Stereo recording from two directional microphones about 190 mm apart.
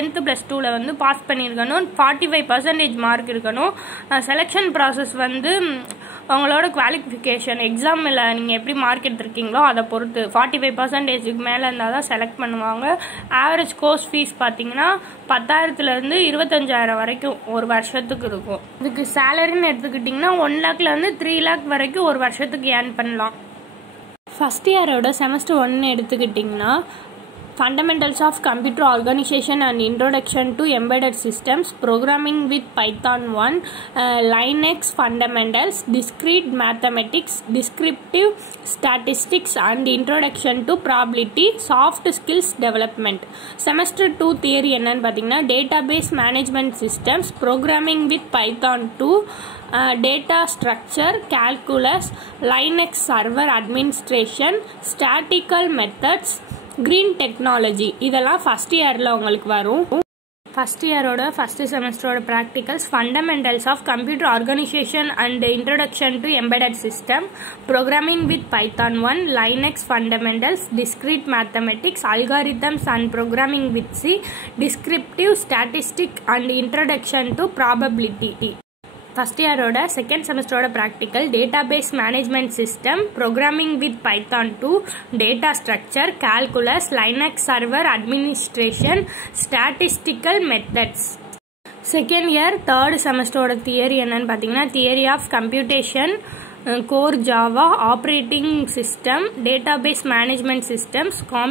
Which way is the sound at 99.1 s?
10° right (ahead or behind).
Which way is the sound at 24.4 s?
35° right (ahead or behind).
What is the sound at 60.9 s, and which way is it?
A woman's voice, 20° right (ahead or behind).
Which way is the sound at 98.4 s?
Centre (ahead or behind).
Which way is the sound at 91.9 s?
15° right (ahead or behind).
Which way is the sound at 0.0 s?
10° right (ahead or behind).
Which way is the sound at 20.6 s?
10° right (ahead or behind).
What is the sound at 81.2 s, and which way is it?
A woman's voice, 15° right (ahead or behind).